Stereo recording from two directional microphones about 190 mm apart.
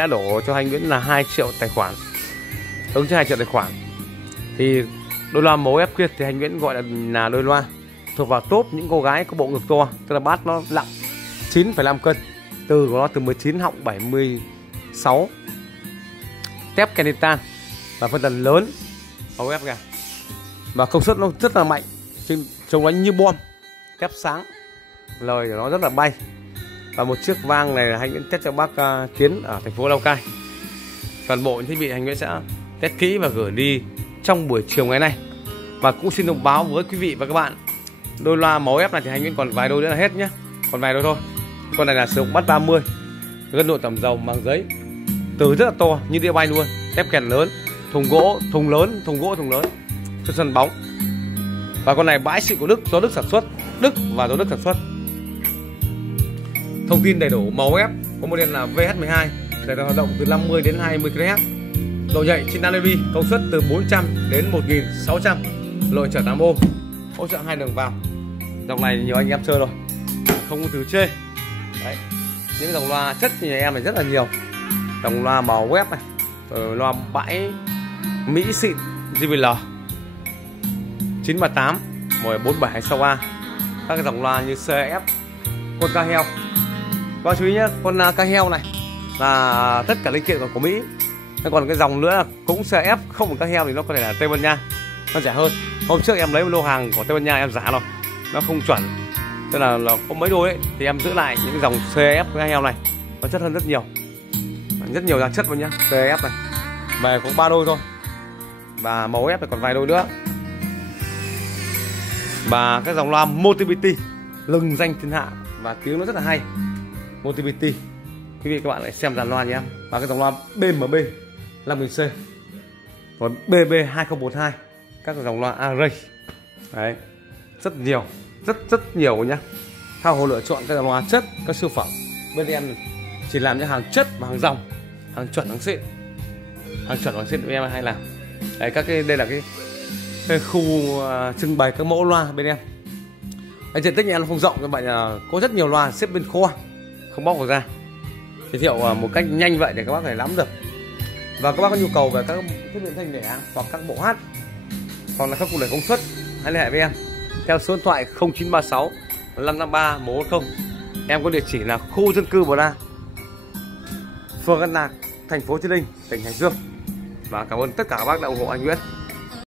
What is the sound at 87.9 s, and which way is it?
Speech, 15° left (ahead or behind).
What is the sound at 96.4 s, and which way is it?
Speech, centre (ahead or behind).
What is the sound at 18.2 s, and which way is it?
Speech, 10° left (ahead or behind).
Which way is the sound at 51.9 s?
5° left (ahead or behind).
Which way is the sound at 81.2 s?
5° left (ahead or behind).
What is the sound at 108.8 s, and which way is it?
Speech, 15° left (ahead or behind).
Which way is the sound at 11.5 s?
20° left (ahead or behind).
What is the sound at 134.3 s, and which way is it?
Speech, 5° right (ahead or behind).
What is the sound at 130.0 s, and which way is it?
Speech, 15° left (ahead or behind).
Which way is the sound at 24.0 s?
15° left (ahead or behind).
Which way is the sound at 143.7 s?
20° left (ahead or behind).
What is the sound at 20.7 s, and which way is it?
Speech, 20° left (ahead or behind).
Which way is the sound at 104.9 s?
Centre (ahead or behind).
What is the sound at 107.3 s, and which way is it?
Speech, 25° left (ahead or behind).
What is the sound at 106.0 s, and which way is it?
Speech, 10° left (ahead or behind).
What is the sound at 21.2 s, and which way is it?
Speech, 20° left (ahead or behind).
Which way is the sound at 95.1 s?
25° left (ahead or behind).